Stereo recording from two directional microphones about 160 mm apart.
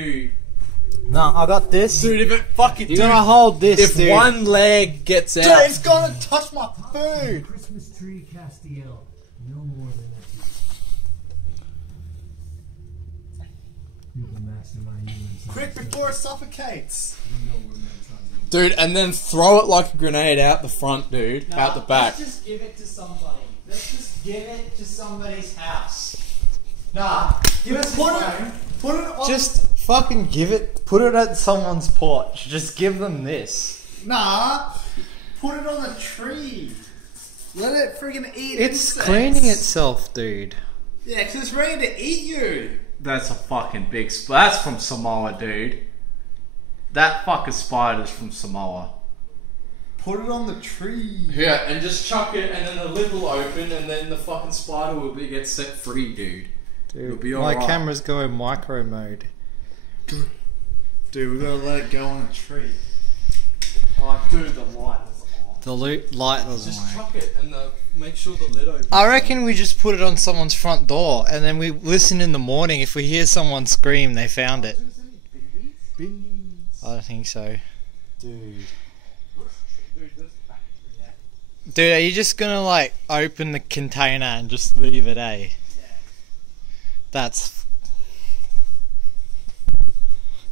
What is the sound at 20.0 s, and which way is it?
Speech, 60° left (ahead or behind).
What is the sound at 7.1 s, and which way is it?
A man's voice, 40° right (ahead or behind).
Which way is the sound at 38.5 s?
20° right (ahead or behind).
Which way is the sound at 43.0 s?
5° left (ahead or behind).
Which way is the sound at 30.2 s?
30° right (ahead or behind).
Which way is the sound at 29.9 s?
45° right (ahead or behind).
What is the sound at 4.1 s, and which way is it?
Speech, 20° left (ahead or behind).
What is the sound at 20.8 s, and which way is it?
Speech, 45° left (ahead or behind).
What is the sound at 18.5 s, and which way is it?
A man's voice, 30° left (ahead or behind).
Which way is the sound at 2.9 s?
30° right (ahead or behind).